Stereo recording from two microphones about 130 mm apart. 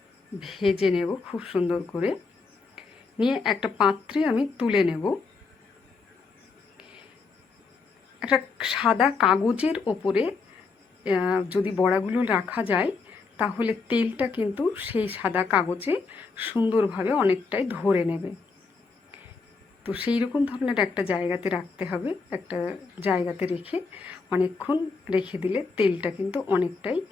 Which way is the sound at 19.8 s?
10° right (ahead or behind).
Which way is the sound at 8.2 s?
5° right (ahead or behind).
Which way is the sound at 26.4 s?
10° right (ahead or behind).